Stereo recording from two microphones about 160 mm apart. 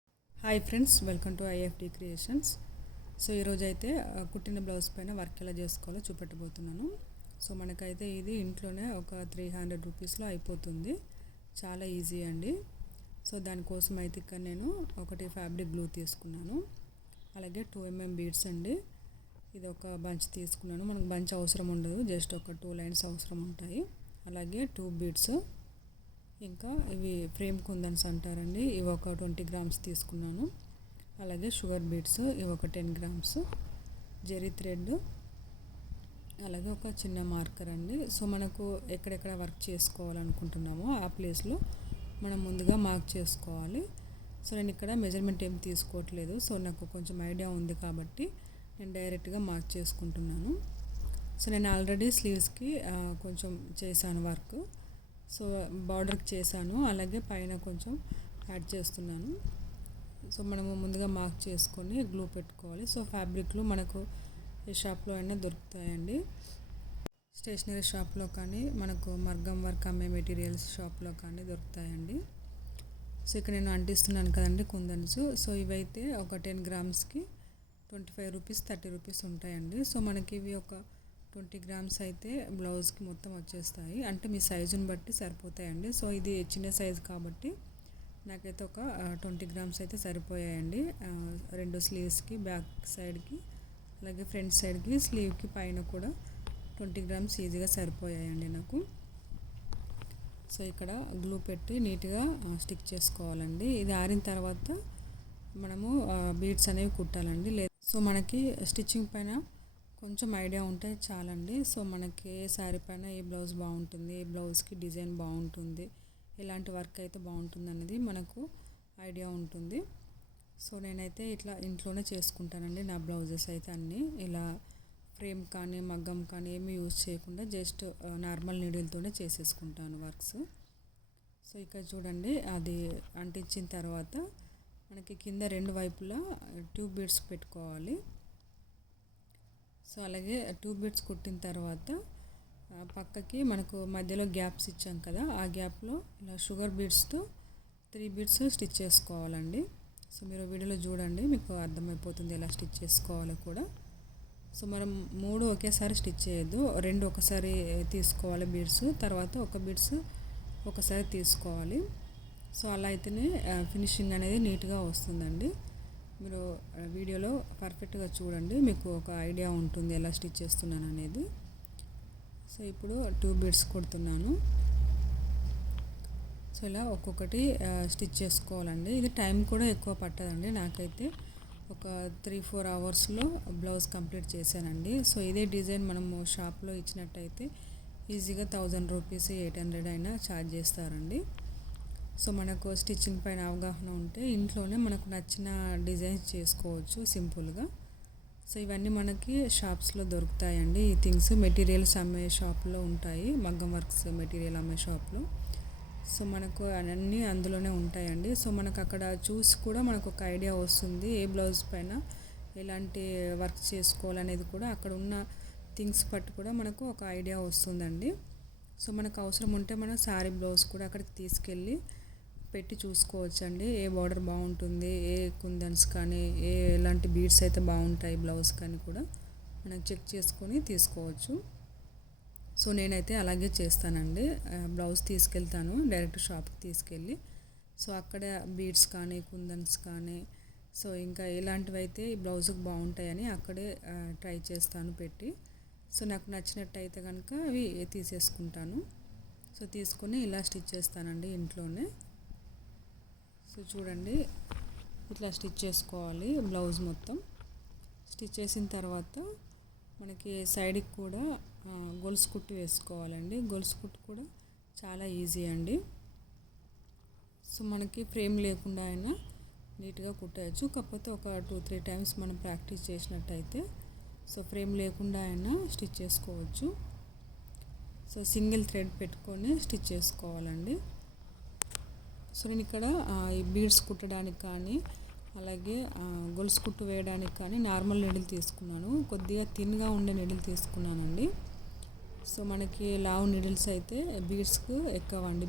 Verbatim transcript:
Hi friends, welcome to IFD creations. So ఈరోజు అయితే కుట్టిన బ్లౌజ్ పైన వర్క్ ఎలా చేసుకోవాలో చూపెట్టబోతున్నాను. సో మనకైతే ఇది ఇంట్లోనే ఒక త్రీ హండ్రెడ్ రూపీస్లో అయిపోతుంది. చాలా ఈజీ అండి. సో దానికోసం అయితే ఇక్కడ నేను ఒకటి ఫ్యాబ్రిక్ గ్లూ తీసుకున్నాను, అలాగే టూ ఎంఎం బీడ్స్ అండి. ఇది ఒక బంచ్ తీసుకున్నాను. మనకు బంచ్ అవసరం ఉండదు, జస్ట్ ఒక టూ లైన్స్ అవసరం ఉంటాయి. అలాగే టూ బీడ్స్, ఇంకా ఇవి ఫ్రేమ్ కుందన్స్ అంటారండి, ఇవి ఒక ట్వంటీ గ్రామ్స్ తీసుకున్నాను. అలాగే షుగర్ బీడ్స్, ఇవి ఒక టెన్ గ్రామ్స్, జెరీ థ్రెడ్, అలాగే ఒక చిన్న మార్కర్ అండి. సో మనకు ఎక్కడెక్కడ వర్క్ చేసుకోవాలనుకుంటున్నామో ఆ ప్లేస్లో మనం ముందుగా మార్క్ చేసుకోవాలి. సో నేను ఇక్కడ మెజర్మెంట్ ఏం తీసుకోవట్లేదు. సో నాకు కొంచెం ఐడియా ఉంది కాబట్టి నేను డైరెక్ట్గా మార్క్ చేసుకుంటున్నాను. సో నేను ఆల్రెడీ స్లీవ్స్కి కొంచెం చేశాను వర్క్. సో బార్డర్కి చేశాను, అలాగే పైన కొంచెం యాడ్ చేస్తున్నాను. సో మనము ముందుగా మార్క్ చేసుకొని గ్లూ పెట్టుకోవాలి. సో ఫ్యాబ్రిక్లు మనకు ఏ షాప్లో అయినా దొరుకుతాయండి. స్టేషనరీ షాప్లో కానీ, మనకు మగ్గం వర్క్ అమ్మే మెటీరియల్స్ షాప్లో కానీ దొరుకుతాయండి. సో ఇక్కడ నేను అంటిస్తున్నాను కదండి కుందన్స్. సో ఇవైతే ఒక ten గ్రామ్స్కి twenty five rupees thirty rupees ఉంటాయండి. సో మనకి ఇవి ఒక ట్వంటీ గ్రామ్స్ అయితే బ్లౌజ్కి మొత్తం వచ్చేస్తాయి. అంటే మీ సైజుని బట్టి సరిపోతాయండి. సో ఇది చిన్న సైజు కాబట్టి నాకైతే ఒక ట్వంటీ గ్రామ్స్ అయితే సరిపోయాయండి. రెండు స్లీవ్స్కి, బ్యాక్ సైడ్కి, అలాగే ఫ్రంట్ సైడ్కి, స్లీవ్కి పైన కూడా ట్వంటీ గ్రామ్స్ ఈజీగా సరిపోయాయండి నాకు. సో ఇక్కడ గ్లూ పెట్టి నీట్గా స్టిక్ చేసుకోవాలండి. ఇది ఆరిన తర్వాత మనము బీడ్స్ అనేవి కుట్టాలండి. లేదు సో మనకి స్టిచ్చింగ్ పైన కొంచెం ఐడియా ఉంటే చాలండి. సో మనకి ఏ శారీ పైన ఏ బ్లౌజ్ బాగుంటుంది, ఏ బ్లౌజ్కి డిజైన్ బాగుంటుంది, ఎలాంటి వర్క్ అయితే బాగుంటుంది అనేది మనకు ఐడియా ఉంటుంది. సో నేనైతే ఇట్లా ఇంట్లోనే చేసుకుంటానండి నా బ్లౌజెస్ అయితే అన్నీ. ఇలా ఫ్రేమ్ కానీ మగ్గం కానీ ఏమీ యూజ్ చేయకుండా జస్ట్ నార్మల్ నీడిల్తోనే చేసేసుకుంటాను వర్క్స్. సో ఇక్కడ చూడండి, అది అంటించిన తర్వాత మనకి కింద రెండు వైపులా ట్యూబ్ బీడ్స్ పెట్టుకోవాలి. సో అలాగే టూ బీడ్స్ కుట్టిన తర్వాత పక్కకి మనకు మధ్యలో గ్యాప్స్ ఇచ్చాం కదా, ఆ గ్యాప్లో ఇలా షుగర్ బీడ్స్తో త్రీ బీడ్స్ స్టిచ్ చేసుకోవాలండి. సో మీరు వీడియోలో చూడండి, మీకు అర్థమైపోతుంది ఎలా స్టిచ్ చేసుకోవాలో కూడా. సో మనం మూడు ఒకేసారి స్టిచ్ చేయొద్దు, రెండు ఒకసారి తీసుకోవాలి బీడ్స్, తర్వాత ఒక బీడ్స్ ఒకసారి తీసుకోవాలి. సో అలా అయితేనే ఫినిషింగ్ అనేది నీట్గా వస్తుందండి. మీరు వీడియోలో పర్ఫెక్ట్గా చూడండి, మీకు ఒక ఐడియా ఉంటుంది ఎలా స్టిచ్ చేస్తున్నాను అనేది. సో ఇప్పుడు టూ బీడ్స్ కుడుతున్నాను. సో ఇలా ఒక్కొక్కటి స్టిచ్ చేసుకోవాలండి. ఇది టైం కూడా ఎక్కువ పట్టదండి. నాకైతే ఒక త్రీ ఫోర్ అవర్స్లో బ్లౌజ్ కంప్లీట్ చేశానండి. సో ఇదే డిజైన్ మనము షాప్లో ఇచ్చినట్టయితే ఈజీగా థౌజండ్ రూపీస్ ఎయిట్ హండ్రెడ్ అయినా ఛార్జ్ చేస్తారండి. సో మనకు స్టిచ్చింగ్ పైన అవగాహన ఉంటే ఇంట్లోనే మనకు నచ్చిన డిజైన్స్ చేసుకోవచ్చు సింపుల్గా. సో ఇవన్నీ మనకి షాప్స్లో దొరుకుతాయండి. ఈ థింగ్స్ మెటీరియల్స్ అమ్మే షాప్లో ఉంటాయి, మగ్గం వర్క్స్ మెటీరియల్ అమ్మే షాప్లో. సో మనకు అన్నీ అందులోనే ఉంటాయండి. సో మనకు అక్కడ చూసి కూడా మనకు ఒక ఐడియా వస్తుంది, ఏ బ్లౌజ్ పైన ఎలాంటి వర్క్ చేసుకోవాలనేది కూడా అక్కడ ఉన్న థింగ్స్ బట్టి కూడా మనకు ఒక ఐడియా వస్తుందండి. సో మనకు అవసరం ఉంటే మనం శారీ బ్లౌజ్ కూడా అక్కడికి తీసుకెళ్ళి పెట్టి చూసుకోవచ్చండి. ఏ బార్డర్ బాగుంటుంది, ఏ కుందన్స్ కానీ, ఏ ఎలాంటి బీడ్స్ అయితే బాగుంటాయి బ్లౌజ్ కానీ కూడా మనం చెక్ చేసుకొని తీసుకోవచ్చు. సో నేనైతే అలాగే చేస్తానండి. బ్లౌజ్ తీసుకెళ్తాను డైరెక్ట్ షాప్కి తీసుకెళ్ళి. సో అక్కడ బీడ్స్ కానీ, కుందన్స్ కానీ, సో ఇంకా ఎలాంటివి అయితే ఈ బ్లౌజ్కి బాగుంటాయని అక్కడే ట్రై చేస్తాను పెట్టి. సో నాకు నచ్చినట్టు అయితే కనుక అవి తీసేసుకుంటాను. సో తీసుకొని ఇలా స్టిచ్ చేస్తానండి ఇంట్లోనే. సో చూడండి, ఇట్లా స్టిచ్ చేసుకోవాలి బ్లౌజ్ మొత్తం. స్టిచ్ చేసిన తర్వాత మనకి సైడ్కి కూడా గొలుసు కుట్టు వేసుకోవాలండి. గొలుసు కుట్టు కూడా చాలా ఈజీ అండి. సో మనకి ఫ్రేమ్ లేకుండా అయినా నీట్గా కుట్టవచ్చు. కాకపోతే ఒక టూ త్రీ టైమ్స్ మనం ప్రాక్టీస్ చేసినట్టయితే సో ఫ్రేమ్ లేకుండా అయినా స్టిచ్ చేసుకోవచ్చు. సో సింగిల్ థ్రెడ్ పెట్టుకొని స్టిచ్ చేసుకోవాలండి. సో నేను ఇక్కడ ఈ బీడ్స్ కుట్టడానికి కానీ, అలాగే గొలుసు కుట్టు వేయడానికి కానీ నార్మల్ నీడిల్ తీసుకున్నాను. కొద్దిగా థిన్గా ఉండే నీడిల్ తీసుకున్నానండి. సో మనకి లావు నీడిల్స్ అయితే బీడ్స్కు ఎక్కవండి.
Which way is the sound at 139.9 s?
50° left (ahead or behind).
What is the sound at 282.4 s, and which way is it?
A woman's voice, 35° left (ahead or behind).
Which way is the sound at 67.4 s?
55° left (ahead or behind).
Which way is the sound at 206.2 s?
50° left (ahead or behind).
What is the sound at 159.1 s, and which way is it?
Speech, 50° left (ahead or behind).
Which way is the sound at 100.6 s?
45° left (ahead or behind).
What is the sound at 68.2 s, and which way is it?
Speech, 55° left (ahead or behind).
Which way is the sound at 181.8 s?
50° left (ahead or behind).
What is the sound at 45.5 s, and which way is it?
Speech, 55° left (ahead or behind).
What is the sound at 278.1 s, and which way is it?
Speech, 50° left (ahead or behind).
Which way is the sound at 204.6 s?
55° left (ahead or behind).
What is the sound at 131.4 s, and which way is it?
Speech, 50° left (ahead or behind).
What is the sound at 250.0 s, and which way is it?
Speech, 55° left (ahead or behind).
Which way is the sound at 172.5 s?
50° left (ahead or behind).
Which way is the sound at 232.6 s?
55° left (ahead or behind).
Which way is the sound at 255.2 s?
40° left (ahead or behind).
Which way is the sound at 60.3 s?
40° left (ahead or behind).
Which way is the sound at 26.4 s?
45° left (ahead or behind).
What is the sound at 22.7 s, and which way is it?
Speech, 50° left (ahead or behind).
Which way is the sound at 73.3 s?
50° left (ahead or behind).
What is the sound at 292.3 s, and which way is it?
A woman's voice, 40° left (ahead or behind).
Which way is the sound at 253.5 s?
55° left (ahead or behind).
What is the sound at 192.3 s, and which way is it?
Speech, 50° left (ahead or behind).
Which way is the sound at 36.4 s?
45° left (ahead or behind).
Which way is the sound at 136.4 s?
45° left (ahead or behind).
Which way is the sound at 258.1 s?
45° left (ahead or behind).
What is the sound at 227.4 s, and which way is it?
A woman's voice, 60° left (ahead or behind).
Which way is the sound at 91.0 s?
50° left (ahead or behind).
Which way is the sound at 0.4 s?
50° left (ahead or behind).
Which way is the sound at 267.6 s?
40° left (ahead or behind).